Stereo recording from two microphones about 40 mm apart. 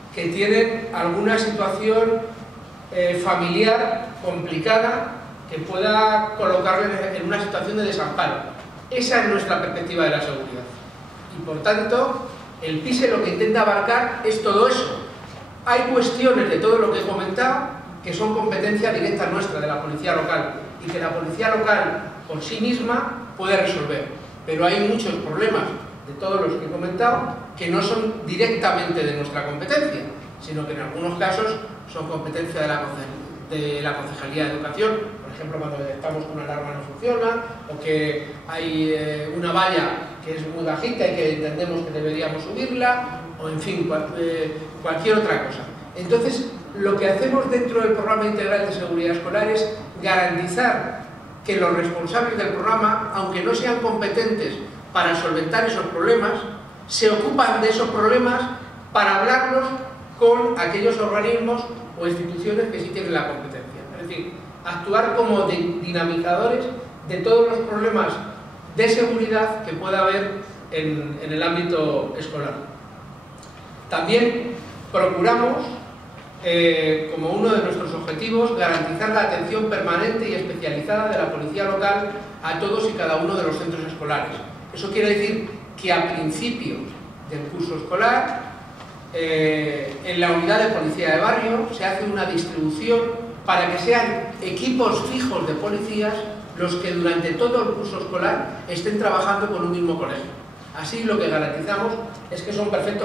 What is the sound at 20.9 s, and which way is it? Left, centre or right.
A man's voice, centre.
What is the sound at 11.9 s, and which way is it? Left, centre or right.
A man's voice, centre.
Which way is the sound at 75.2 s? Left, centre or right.
Centre.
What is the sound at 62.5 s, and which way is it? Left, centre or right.
A man's voice, centre.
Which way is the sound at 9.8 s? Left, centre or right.
Centre.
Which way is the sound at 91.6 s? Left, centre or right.
Centre.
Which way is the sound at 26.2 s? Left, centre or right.
Centre.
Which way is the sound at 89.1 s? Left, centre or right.
Centre.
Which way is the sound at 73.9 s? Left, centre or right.
Centre.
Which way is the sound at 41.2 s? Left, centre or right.
Centre.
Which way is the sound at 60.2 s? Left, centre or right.
Centre.